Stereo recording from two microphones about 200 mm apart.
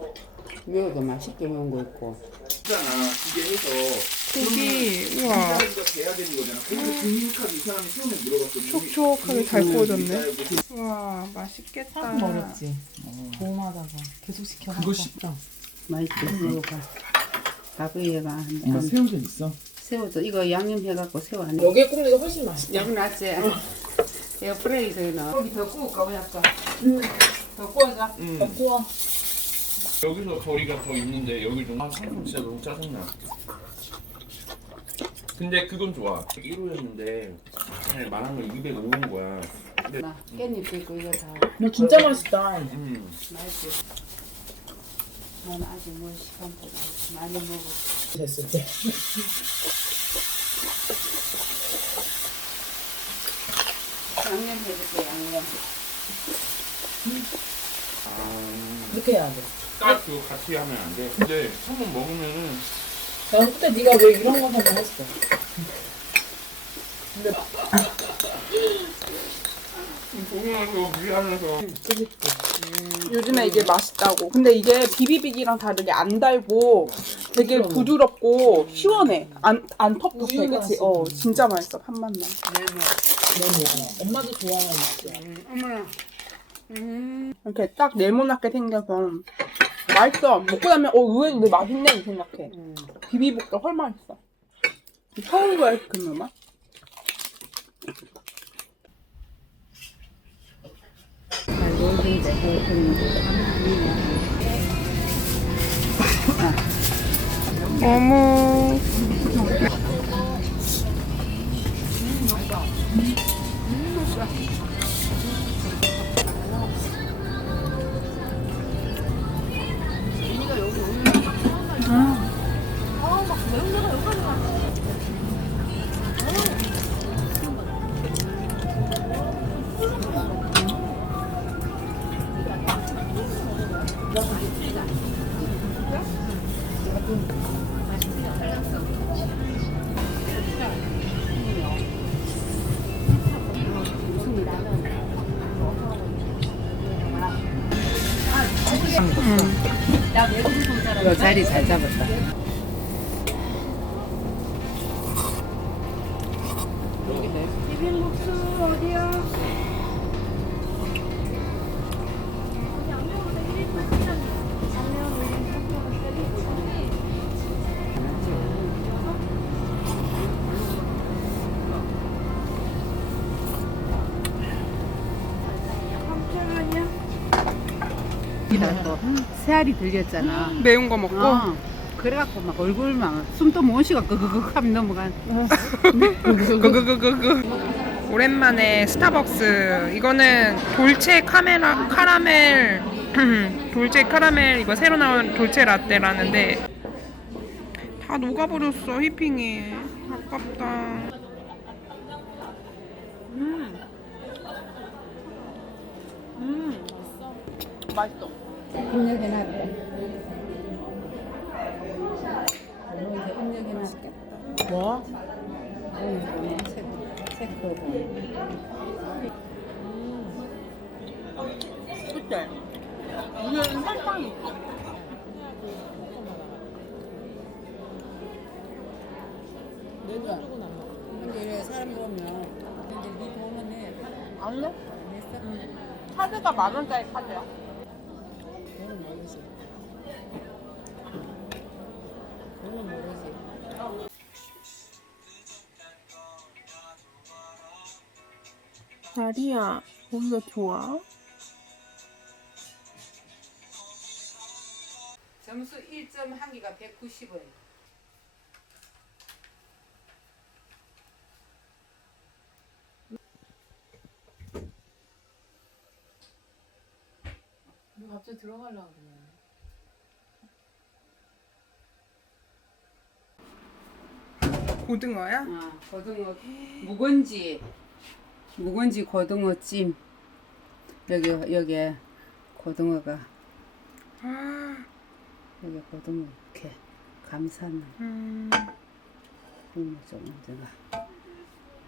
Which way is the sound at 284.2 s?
5° left (ahead or behind).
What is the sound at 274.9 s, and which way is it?
Speech, 5° left (ahead or behind).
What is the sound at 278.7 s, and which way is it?
Speech, 40° left (ahead or behind).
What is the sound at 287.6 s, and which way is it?
Speech, 40° left (ahead or behind).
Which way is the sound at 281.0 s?
45° left (ahead or behind).